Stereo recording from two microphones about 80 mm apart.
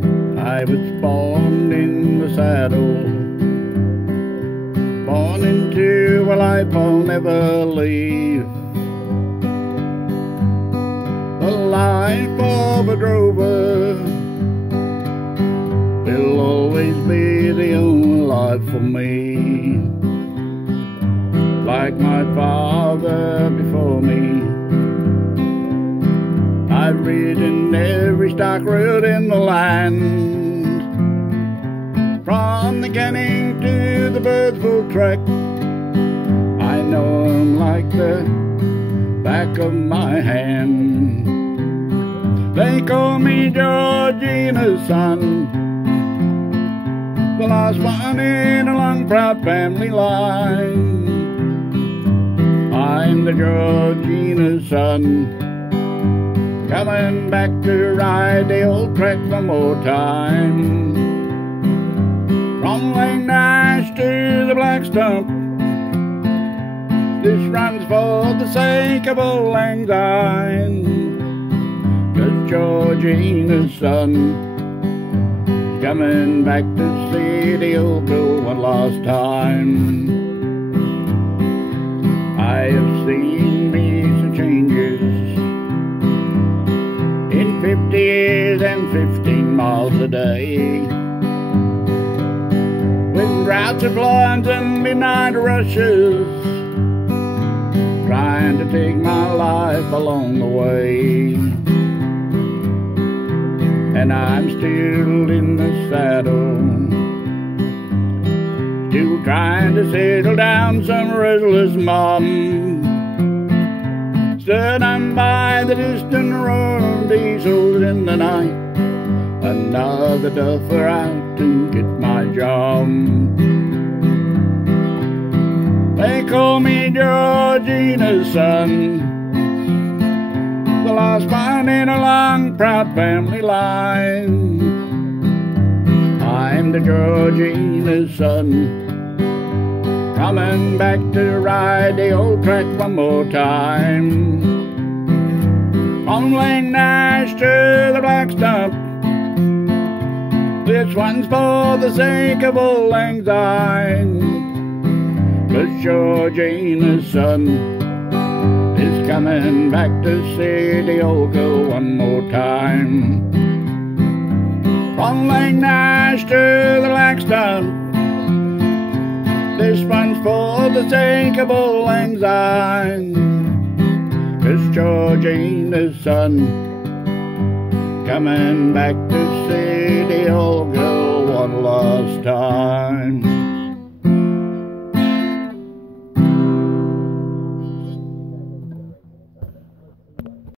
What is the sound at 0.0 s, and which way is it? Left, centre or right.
Music, left.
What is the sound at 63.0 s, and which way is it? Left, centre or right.
Music, centre.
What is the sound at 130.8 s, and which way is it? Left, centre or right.
Music, centre.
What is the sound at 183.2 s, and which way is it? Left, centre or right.
Music, left.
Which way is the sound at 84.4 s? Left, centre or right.
Centre.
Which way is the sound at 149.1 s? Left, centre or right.
Left.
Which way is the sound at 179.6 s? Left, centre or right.
Centre.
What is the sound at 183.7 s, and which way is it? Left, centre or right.
Music, left.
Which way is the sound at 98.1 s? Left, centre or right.
Centre.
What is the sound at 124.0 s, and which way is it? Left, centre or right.
Music, left.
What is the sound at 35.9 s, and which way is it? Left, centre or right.
Music, left.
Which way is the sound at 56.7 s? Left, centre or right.
Centre.